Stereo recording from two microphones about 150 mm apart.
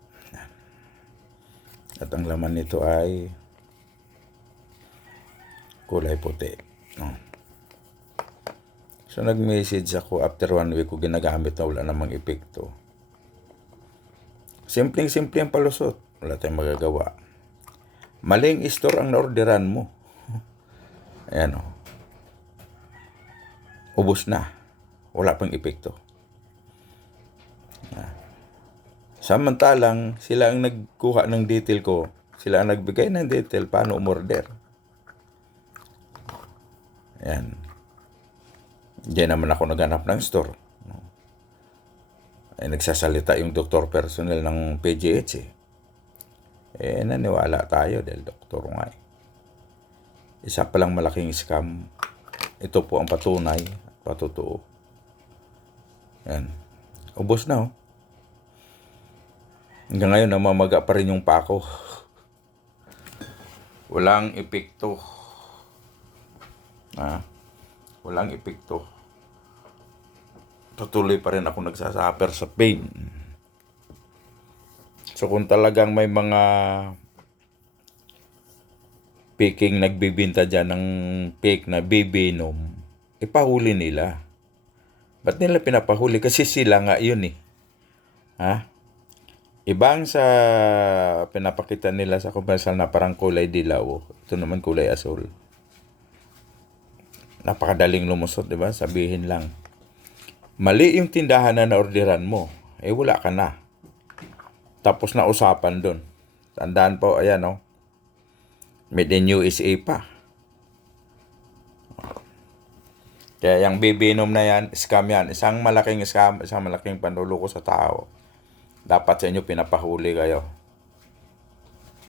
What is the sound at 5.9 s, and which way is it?
Speech, 55° left (ahead or behind).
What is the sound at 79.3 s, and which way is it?
Speech, 90° left.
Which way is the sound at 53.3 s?
40° left (ahead or behind).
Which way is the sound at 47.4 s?
10° right (ahead or behind).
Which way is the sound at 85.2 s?
90° left.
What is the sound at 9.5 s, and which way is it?
Speech, 10° right (ahead or behind).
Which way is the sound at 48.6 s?
65° left (ahead or behind).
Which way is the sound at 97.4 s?
90° left.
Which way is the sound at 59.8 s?
10° right (ahead or behind).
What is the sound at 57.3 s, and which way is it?
Speech, 10° right (ahead or behind).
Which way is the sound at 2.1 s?
65° left (ahead or behind).